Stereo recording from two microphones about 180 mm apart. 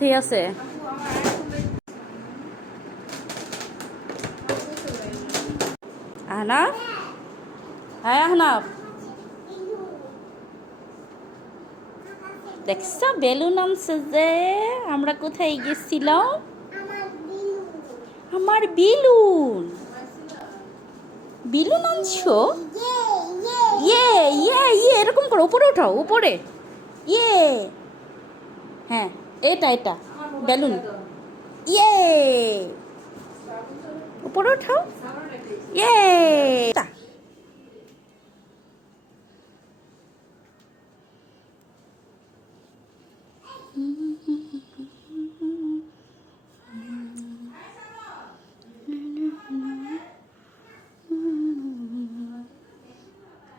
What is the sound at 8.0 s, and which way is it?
A woman's voice, 25° left (ahead or behind).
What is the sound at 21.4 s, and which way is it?
A woman's voice, 20° left (ahead or behind).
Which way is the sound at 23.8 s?
20° left (ahead or behind).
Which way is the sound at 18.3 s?
35° left (ahead or behind).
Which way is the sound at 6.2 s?
10° left (ahead or behind).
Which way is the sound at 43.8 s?
20° left (ahead or behind).